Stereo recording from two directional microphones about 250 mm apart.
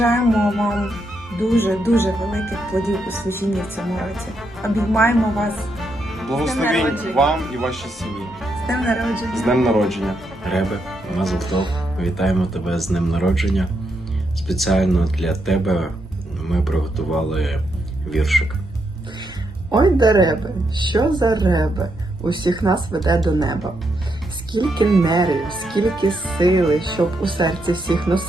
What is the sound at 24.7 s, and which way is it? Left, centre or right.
Speech, centre.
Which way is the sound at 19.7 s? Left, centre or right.
Centre.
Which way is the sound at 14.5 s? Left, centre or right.
Centre.